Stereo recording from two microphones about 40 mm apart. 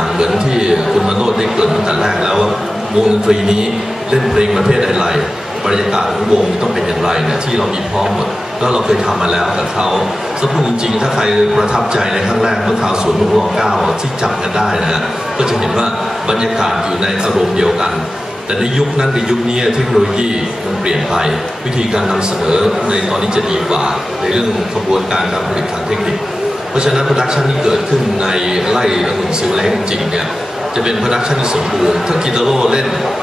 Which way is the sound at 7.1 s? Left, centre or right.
Centre.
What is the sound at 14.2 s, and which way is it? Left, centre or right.
A man's voice, centre.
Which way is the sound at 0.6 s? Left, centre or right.
Centre.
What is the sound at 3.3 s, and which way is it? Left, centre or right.
A man's voice, centre.